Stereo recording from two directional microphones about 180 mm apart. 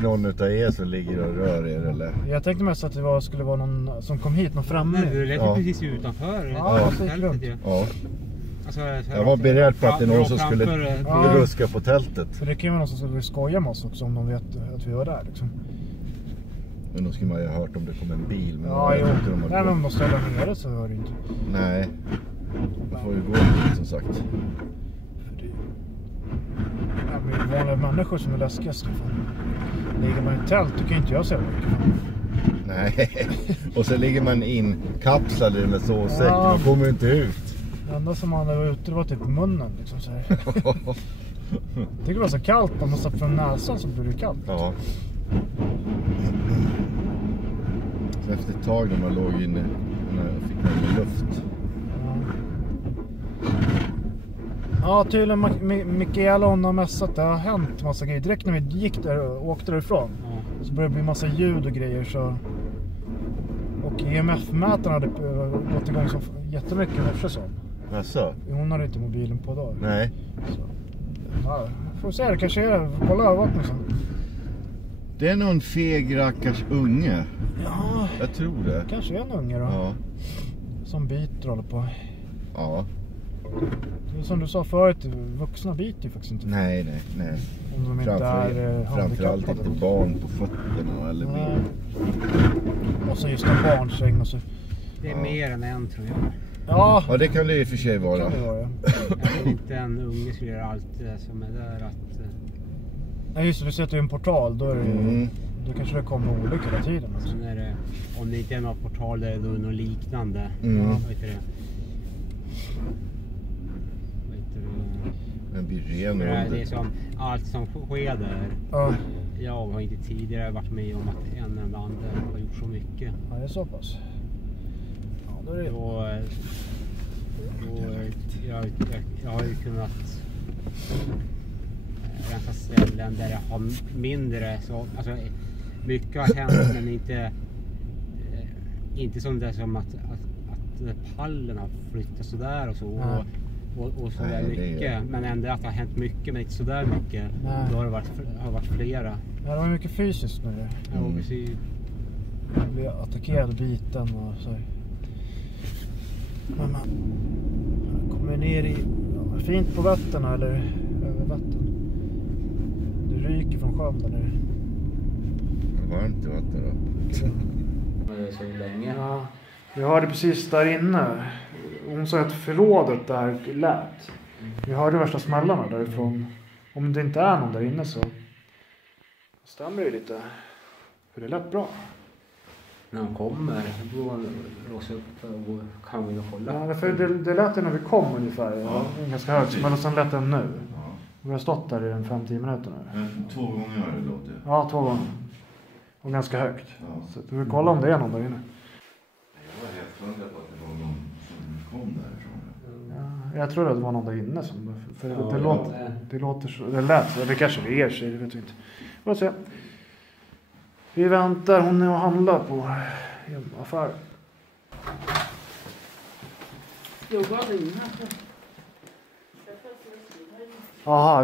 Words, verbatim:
Någon utav er som ligger och rör er eller? Jag tänkte mest att det var, skulle vara någon som kom hit, någon framme. Nej, du lät ja. precis utanför. Ja, ja. Jag, ja. Alltså, jag var beredd på att det är någon som skulle ja. ruska på tältet. För det kan ju vara någon som skulle skoja med oss också om de vet att vi var där liksom. Men då skulle man ju ha hört om det kom en bil. Men ja, jo. Inte de Nej, men om de ställer nere så hör det inte. Nej, då får vi gå dit som sagt. För det är vanliga människor som är läskigast. Ligger man i tält, du kan inte jag säga mycket. Nej, och så ligger man in kapslad eller så säkert, ja. Man kommer inte ut. Det enda som man var ute, det var typ munnen liksom så här. Jag tycker det var så kallt, när man satt från näsan så blir det kallt. Ja. Så efter ett tag när man låg inne, när jag fick någon luft. Ja, ja tydligen Mikaela har mässat, det har hänt massa grejer. Direkt när vi gick där och åkte därifrån ja. så började det bli massa ljud och grejer så. Och E M F-mätaren hade gått igång så jättemycket i morse så. Jaså? Hon hade inte mobilen på då. Nej. Så. Ja, får se, det kanske är kolla övervakning sen. Det är någon feg rackars unge. Ja, jag tror det. Kanske är en unge då. Ja. Som biter håller på. Ja. Det är som du sa förut, vuxna biter ju faktiskt inte. Nej, nej, nej. Om de inte Framför, är framförallt inte barn på fötterna eller nej. Och så just en barnsäng och så. Det är ja. mer än en tror jag. Ja, ja det kan det i och för sig vara. Det vara. Jag vill inte en unge skulle göra allt som är där att... Nej just det, du sätter ju en portal, då är det mm. då kanske det kommer olyckor hela tiden. Alltså. Är det, om det inte är någon portal där då är det något liknande. Mm. Ja, vet du det? Vet du det? Den blir ren. Det, det är som allt som sker där. Ja. Jag har inte tidigare varit med om att en eller annan har gjort så mycket. Ja, det är så pass. Ja, då är det... Då, då, jag, jag, jag har ju kunnat... rensa ställen där jag har mindre så, alltså mycket har hänt men inte eh, inte som det som att, att, att pallen har flyttat sådär och så och, och, och sådär mycket men ändå att det har hänt mycket men inte sådär mycket. Nej. Då har det varit, har varit flera. Ja, det var mycket fysiskt nu. Ja, mm. precis. Jag blev attackerad biten och så. Men man kommer ner i ja, fint på vatten eller över vatten. Det ryker från sjön där nu. Varmt i vatten då. Det är så länge. Ja. Vi hörde precis där inne. Hon sa att förrådet där lät. Vi hörde värsta smällarna därifrån. Om det inte är någon där inne så stämmer det lite. För det lät bra. När han kommer, då låser upp och kan vi kolla. Ja, för det, det lät när vi kom ungefär. Ja. Ganska högt, men sen lät den nu. Ja. Vi har stått där i en fem till tio minuter nu. Två gånger har det låtit. Ja, två gånger. Och ganska högt. Ja. Så vi vill kolla om det är någon där inne. Jag var helt hundra på att det var någon som kom därifrån. Ja, jag tror att det var någon där inne. Som, för ja, det, det, låter, det låter så. Det lät så. Det kanske det är sig, det vet vi inte. Låt se. Vi väntar, hon är och handlar på affär. Aha.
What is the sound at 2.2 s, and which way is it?
Speech, 30° left (ahead or behind).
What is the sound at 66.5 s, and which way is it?
Speech, 25° left (ahead or behind).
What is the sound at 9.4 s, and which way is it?
Speech, 25° right (ahead or behind).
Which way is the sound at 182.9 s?
5° right (ahead or behind).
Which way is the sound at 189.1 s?
Centre (ahead or behind).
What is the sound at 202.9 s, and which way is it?
Speech, centre (ahead or behind).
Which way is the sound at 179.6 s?
Centre (ahead or behind).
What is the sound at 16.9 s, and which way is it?
Speech, 20° right (ahead or behind).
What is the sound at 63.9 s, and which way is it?
Speech, 25° left (ahead or behind).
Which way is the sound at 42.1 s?
25° left (ahead or behind).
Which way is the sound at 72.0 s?
25° left (ahead or behind).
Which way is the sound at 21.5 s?
20° right (ahead or behind).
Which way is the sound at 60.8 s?
25° left (ahead or behind).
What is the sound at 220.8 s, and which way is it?
Speech, 15° left (ahead or behind).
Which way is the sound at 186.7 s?
15° left (ahead or behind).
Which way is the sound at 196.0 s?
Centre (ahead or behind).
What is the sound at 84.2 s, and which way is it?
Speech, 25° left (ahead or behind).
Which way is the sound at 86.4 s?
20° right (ahead or behind).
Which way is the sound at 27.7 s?
25° left (ahead or behind).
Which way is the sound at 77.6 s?
25° left (ahead or behind).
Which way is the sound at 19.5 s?
25° left (ahead or behind).